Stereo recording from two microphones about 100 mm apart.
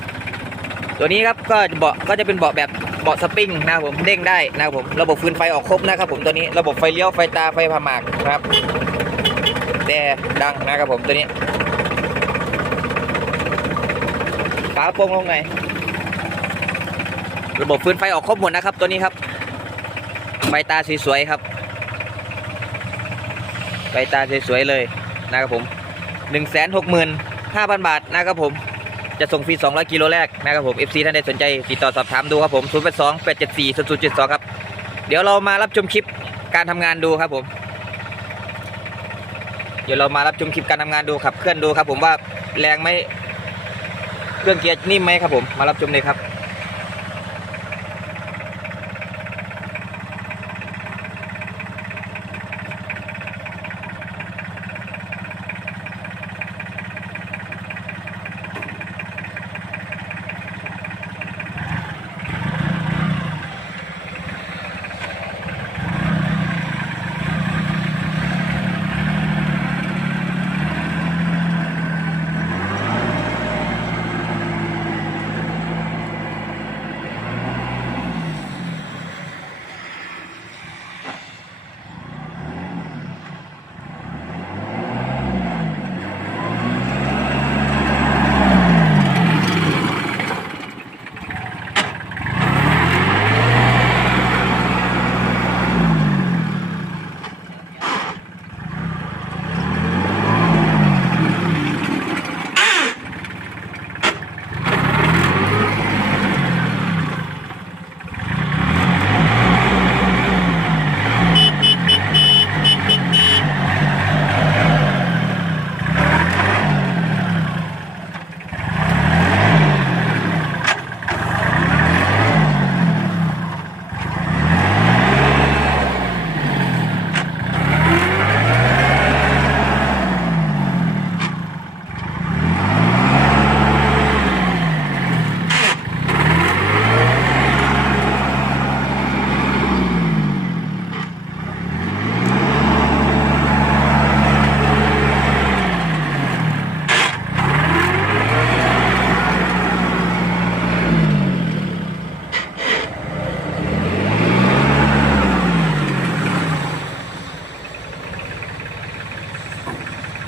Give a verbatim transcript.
ตัวนี้ครับก็เบาะก็จะเป็นเบาะแบบเบาะสปริงนะครับผมเด้งได้นะครับผมระบบฟืนไฟออกครบนะครับผมตัวนี้ระบบไฟเลี้ยวไฟตาไฟผ่าหมากนะครับแต่ดังนะครับผมตัวนี้ฝากระโปรงลงหน่อยระบบฟืนไฟออกครบหมดนะครับตัวนี้ครับไฟตาสวยๆครับไฟตาสวยๆเลยนะครับผม หนึ่งแสนหกหมื่นห้าพัน บาทนะครับผมจะส่งฟรีสองร้อยกิโลแรกนะครับผม เอฟ ซี ท่านใดสนใจติดต่อสอบถามดูครับผมศูนย์ แปด สอง แปด เจ็ด สี่ ศูนย์ ศูนย์ เจ็ด สองครับเดี๋ยวเรามารับชมคลิปการทำงานดูครับผมเดี๋ยวเรามารับชมคลิปการทำงานดูขับเคลื่อนดูครับผมว่าแรงไหมเครื่องเกียร์นิ่มไหมครับผมมารับชมเลยครับ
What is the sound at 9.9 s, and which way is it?
Speech, 25° right (ahead or behind).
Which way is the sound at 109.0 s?
5° right (ahead or behind).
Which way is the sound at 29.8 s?
10° right (ahead or behind).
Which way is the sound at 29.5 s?
25° right (ahead or behind).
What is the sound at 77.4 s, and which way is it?
Vehicle, 20° left (ahead or behind).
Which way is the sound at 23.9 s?
Centre (ahead or behind).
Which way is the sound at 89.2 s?
10° left (ahead or behind).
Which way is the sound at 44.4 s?
75° left (ahead or behind).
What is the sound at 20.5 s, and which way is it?
Speech, 5° right (ahead or behind).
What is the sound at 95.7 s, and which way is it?
Vehicle, 25° left (ahead or behind).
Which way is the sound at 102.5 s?
5° left (ahead or behind).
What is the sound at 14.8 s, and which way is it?
Speech, 60° right (ahead or behind).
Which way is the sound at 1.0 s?
Centre (ahead or behind).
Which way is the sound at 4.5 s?
15° right (ahead or behind).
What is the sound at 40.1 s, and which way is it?
Speech, 40° left (ahead or behind).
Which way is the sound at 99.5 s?
30° left (ahead or behind).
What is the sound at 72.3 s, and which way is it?
Vehicle, 30° left (ahead or behind).